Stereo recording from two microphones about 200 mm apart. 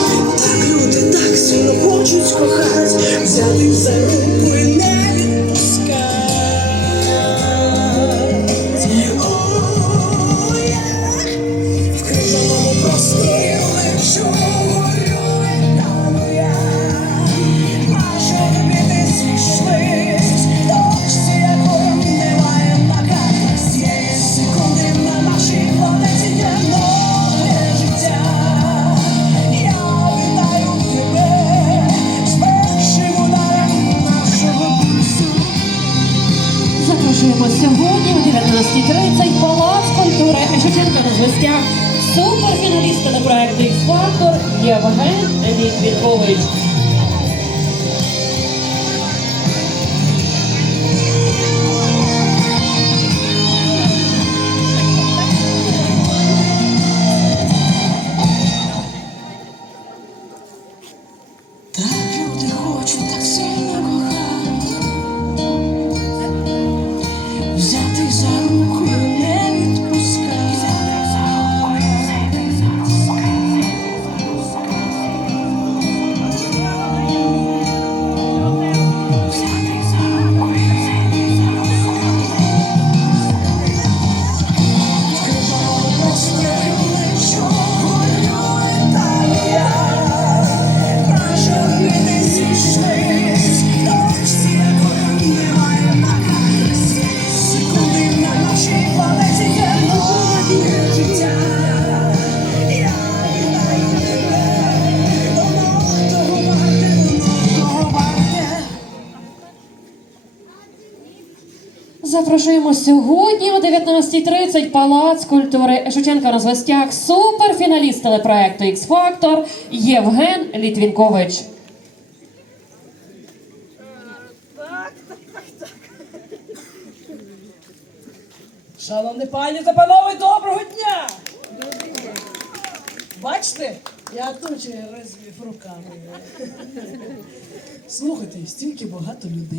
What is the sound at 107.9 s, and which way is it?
Music, 5° left (ahead or behind).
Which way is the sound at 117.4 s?
25° left (ahead or behind).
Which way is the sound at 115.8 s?
30° left (ahead or behind).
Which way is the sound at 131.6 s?
60° left (ahead or behind).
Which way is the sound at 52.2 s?
10° left (ahead or behind).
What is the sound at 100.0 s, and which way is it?
Music, 25° right (ahead or behind).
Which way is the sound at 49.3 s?
50° right (ahead or behind).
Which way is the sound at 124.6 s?
10° right (ahead or behind).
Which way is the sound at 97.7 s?
25° left (ahead or behind).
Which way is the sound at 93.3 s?
40° left (ahead or behind).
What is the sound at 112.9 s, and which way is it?
Speech, 25° left (ahead or behind).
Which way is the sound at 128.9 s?
15° left (ahead or behind).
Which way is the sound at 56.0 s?
35° left (ahead or behind).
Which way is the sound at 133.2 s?
10° left (ahead or behind).